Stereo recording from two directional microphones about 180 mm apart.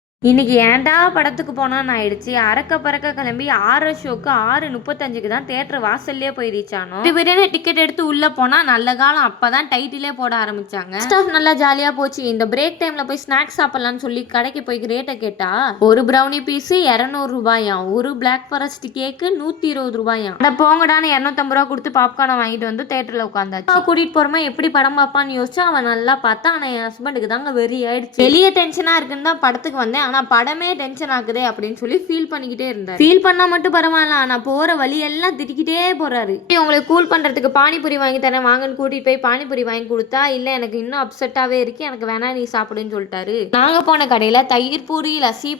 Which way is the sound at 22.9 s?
20° left (ahead or behind).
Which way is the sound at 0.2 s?
15° left (ahead or behind).